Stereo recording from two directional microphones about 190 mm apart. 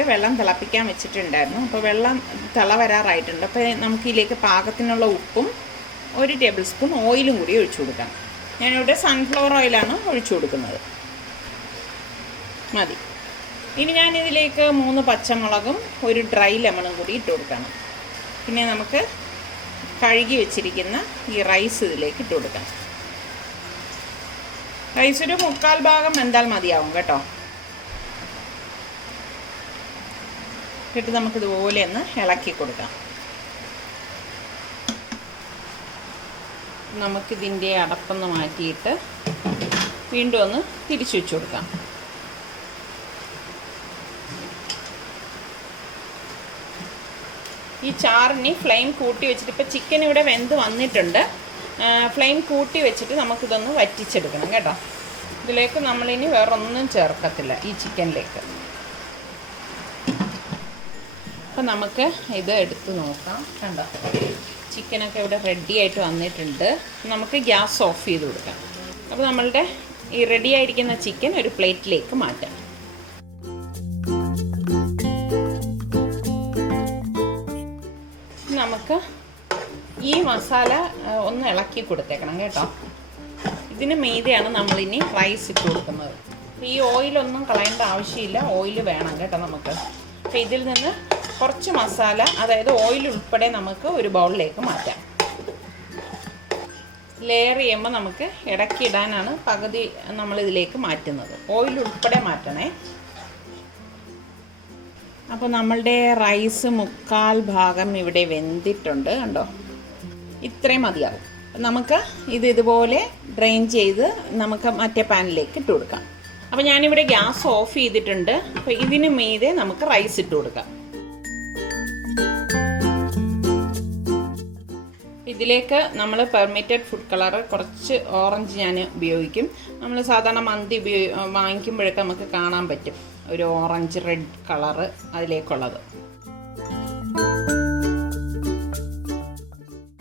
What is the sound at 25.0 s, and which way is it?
Speech, 45° left (ahead or behind).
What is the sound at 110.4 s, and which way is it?
A woman's voice, 35° left (ahead or behind).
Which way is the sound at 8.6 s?
50° left (ahead or behind).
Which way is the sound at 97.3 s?
40° right (ahead or behind).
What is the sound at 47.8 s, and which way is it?
Speech, 45° right (ahead or behind).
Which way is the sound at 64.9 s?
50° right (ahead or behind).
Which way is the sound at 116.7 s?
35° right (ahead or behind).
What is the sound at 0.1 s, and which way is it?
Speech, 50° left (ahead or behind).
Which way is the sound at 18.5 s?
45° left (ahead or behind).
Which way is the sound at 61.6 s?
35° right (ahead or behind).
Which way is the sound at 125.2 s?
40° right (ahead or behind).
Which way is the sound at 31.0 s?
45° left (ahead or behind).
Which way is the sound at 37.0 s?
40° right (ahead or behind).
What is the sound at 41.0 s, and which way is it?
Speech, 25° right (ahead or behind).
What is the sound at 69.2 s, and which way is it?
Speech, 45° right (ahead or behind).